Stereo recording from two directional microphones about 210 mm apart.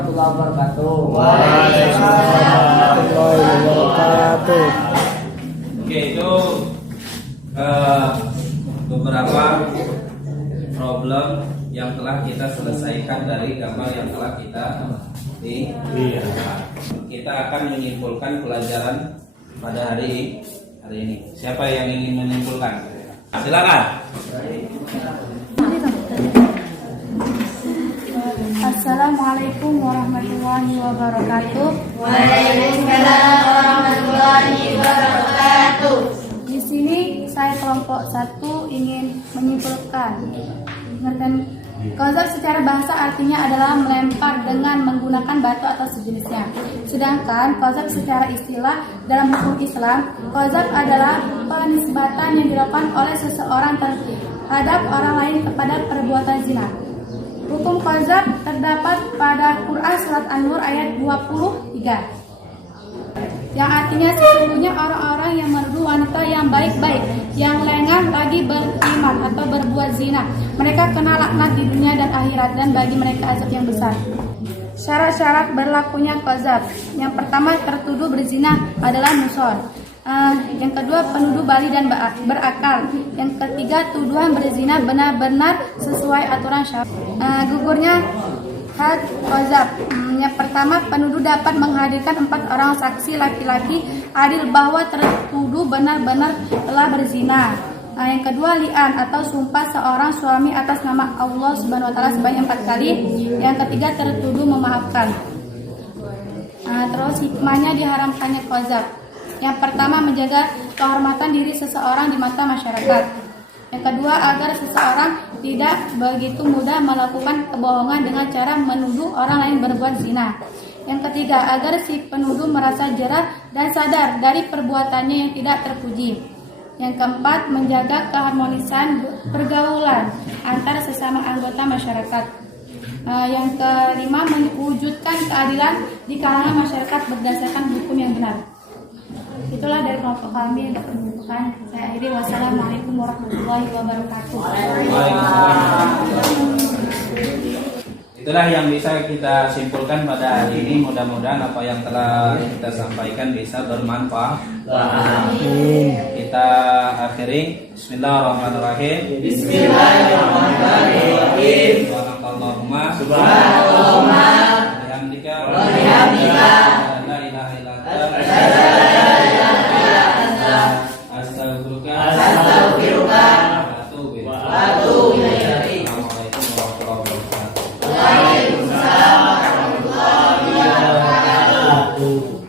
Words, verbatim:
Waalaikumsalam warahmatullahi wabarakatuh. Oke, itu uh, beberapa problem yang telah kita selesaikan dari gambar yang telah kita lihat. Kita akan menyimpulkan pelajaran pada hari hari ini. Siapa yang ingin menyimpulkan? Silakan. Assalamualaikum warahmatullahi wabarakatuh. Waalaikumsalam warahmatullahi wabarakatuh. Di sini saya kelompok satu ingin menyimpulkan. Qadzaf secara bahasa artinya adalah melempar dengan menggunakan batu atau sejenisnya. Sedangkan qadzaf secara istilah dalam hukum Islam, qadzaf adalah penisbatan yang dilakukan oleh seseorang terhadap orang lain kepada perbuatan zina. Hukum qadzaf terdapat pada Quran surat An-Nur ayat dua puluh tiga. Yang artinya sesungguhnya orang-orang yang menuduh wanita yang baik-baik, yang lengah lagi beriman atau berbuat zina, mereka kena laknat di dunia dan akhirat, dan bagi mereka azab yang besar. Syarat-syarat berlakunya qadzaf. Yang pertama, tertuduh berzina adalah muson. Uh, yang kedua, penuduh bali dan berakal. Yang ketiga, tuduhan berzina benar-benar sesuai aturan syariat. Uh, gugurnya had qadzaf. Hmm, yang pertama, penuduh dapat menghadirkan empat orang saksi laki-laki adil bahwa tertuduh benar-benar telah berzina. Nah, yang kedua, li'an atau sumpah seorang suami atas nama Allah Subhanahu wa taala sebanyak empat kali. Yang ketiga, tertuduh memaafkan. Nah, terus hikmahnya diharamkannya qadzaf. Yang pertama, menjaga kehormatan diri seseorang di mata masyarakat. Yang kedua, agar seseorang tidak begitu mudah melakukan kebohongan dengan cara menuduh orang lain berbuat zina. Yang ketiga, agar si penuduh merasa jerah dan sadar dari perbuatannya yang tidak terpuji. Yang keempat, menjaga keharmonisan pergaulan antara sesama anggota masyarakat. Nah, yang kelima, mewujudkan keadilan di kalangan masyarakat berdasarkan hukum yang benar. Itulah dari kelompok kami untuk penunjukan. Saya akhiri. Wassalamualaikum warahmatullahi wabarakatuh. Itulah yang bisa kita simpulkan pada hari ini. Mudah-mudahan apa yang telah kita sampaikan bisa bermanfaat. Kita akhiri. Bismillahirrahmanirrahim. Bismillahirrahmanirrahim. Subhanallahumma Subhanallahumma Alhamdulillah. Alhamdulillah. La ilaha illa Astaghfiruka Astaghfiruka wa atubu ilaik. Assalamualaikum warahmatullahi wabarakatuh. Waalaikumsalam warahmatullahi wabarakatuh.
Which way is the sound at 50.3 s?
20° left (ahead or behind).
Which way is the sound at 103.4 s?
20° left (ahead or behind).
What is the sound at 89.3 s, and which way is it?
A woman's voice, 15° left (ahead or behind).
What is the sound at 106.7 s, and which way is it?
A woman's voice, 20° left (ahead or behind).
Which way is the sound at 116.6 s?
20° left (ahead or behind).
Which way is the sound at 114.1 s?
20° left (ahead or behind).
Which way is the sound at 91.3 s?
15° left (ahead or behind).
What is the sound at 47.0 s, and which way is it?
A woman's voice, 20° left (ahead or behind).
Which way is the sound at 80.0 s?
20° left (ahead or behind).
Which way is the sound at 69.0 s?
25° left (ahead or behind).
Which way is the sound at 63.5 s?
20° left (ahead or behind).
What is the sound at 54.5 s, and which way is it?
A woman's voice, 20° left (ahead or behind).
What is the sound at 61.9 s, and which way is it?
A woman's voice, 25° left (ahead or behind).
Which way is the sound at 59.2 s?
15° left (ahead or behind).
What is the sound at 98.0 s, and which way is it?
A woman's voice, 20° left (ahead or behind).